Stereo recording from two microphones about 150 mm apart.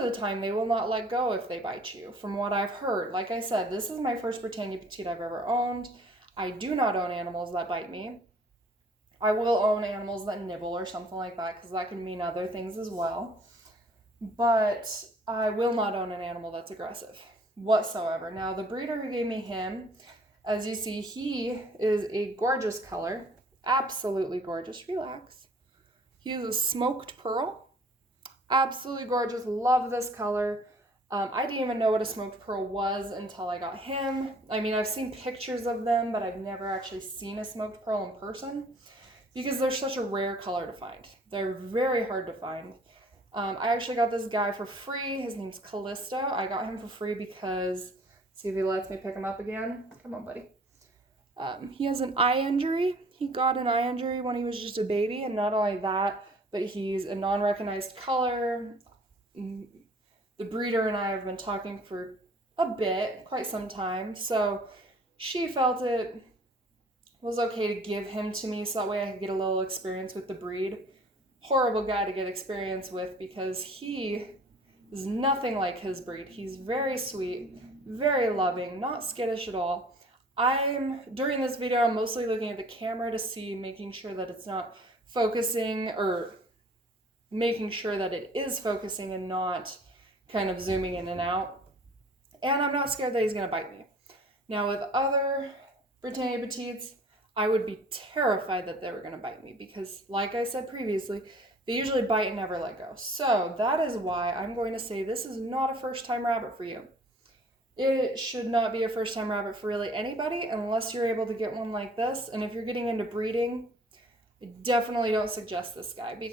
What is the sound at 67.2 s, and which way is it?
A woman's voice, 35° right (ahead or behind).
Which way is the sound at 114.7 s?
35° right (ahead or behind).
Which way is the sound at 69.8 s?
35° right (ahead or behind).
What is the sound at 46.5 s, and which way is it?
A woman's voice, 35° right (ahead or behind).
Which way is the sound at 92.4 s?
35° right (ahead or behind).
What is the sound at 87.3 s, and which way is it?
Speech, 35° right (ahead or behind).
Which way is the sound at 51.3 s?
30° right (ahead or behind).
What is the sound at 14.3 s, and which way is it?
A woman's voice, 30° right (ahead or behind).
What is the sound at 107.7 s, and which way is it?
Speech, 30° right (ahead or behind).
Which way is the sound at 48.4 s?
20° right (ahead or behind).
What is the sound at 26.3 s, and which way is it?
A woman's voice, 30° right (ahead or behind).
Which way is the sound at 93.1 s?
40° right (ahead or behind).